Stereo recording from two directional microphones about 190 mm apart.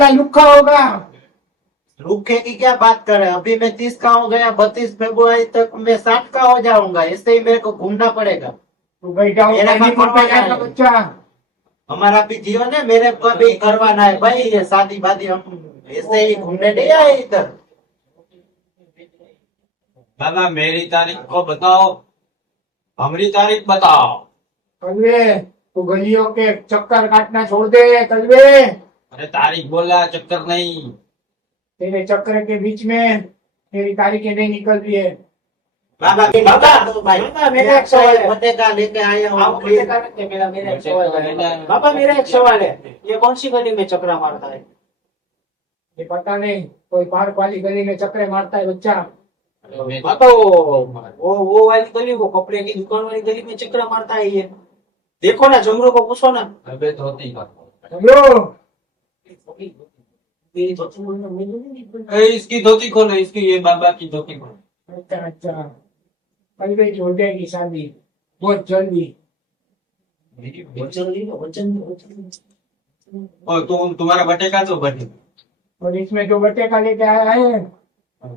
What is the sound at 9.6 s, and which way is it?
Speech, 15° left (ahead or behind).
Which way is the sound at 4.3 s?
15° left (ahead or behind).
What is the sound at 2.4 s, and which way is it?
Speech, 15° left (ahead or behind).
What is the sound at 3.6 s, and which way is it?
Speech, 35° left (ahead or behind).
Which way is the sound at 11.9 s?
15° left (ahead or behind).